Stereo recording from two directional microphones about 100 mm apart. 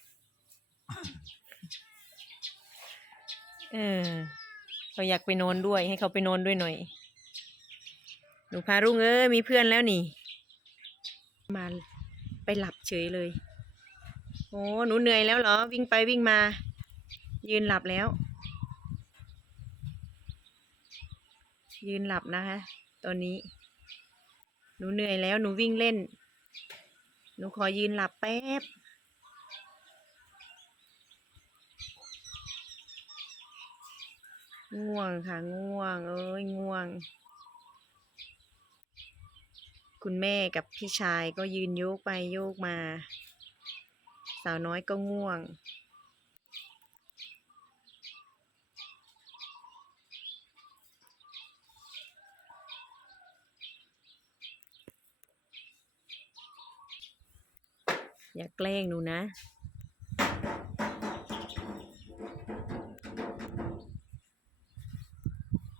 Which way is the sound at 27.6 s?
5° right (ahead or behind).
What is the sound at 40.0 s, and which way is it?
Speech, 5° right (ahead or behind).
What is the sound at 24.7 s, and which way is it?
Speech, 5° right (ahead or behind).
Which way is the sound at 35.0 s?
5° right (ahead or behind).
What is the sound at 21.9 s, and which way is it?
Speech, 15° right (ahead or behind).